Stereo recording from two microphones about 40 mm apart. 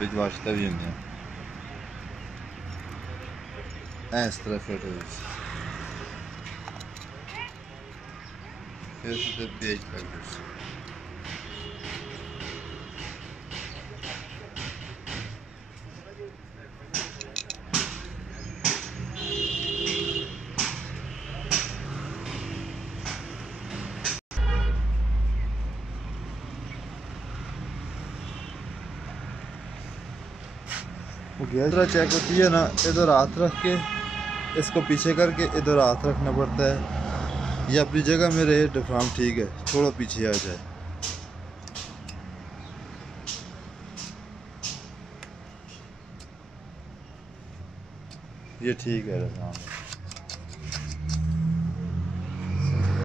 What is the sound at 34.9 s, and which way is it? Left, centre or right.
Speech, left.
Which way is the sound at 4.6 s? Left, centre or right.
Centre.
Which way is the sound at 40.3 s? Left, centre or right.
Centre.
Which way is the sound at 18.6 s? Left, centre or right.
Centre.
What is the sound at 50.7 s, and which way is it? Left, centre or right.
Music, centre.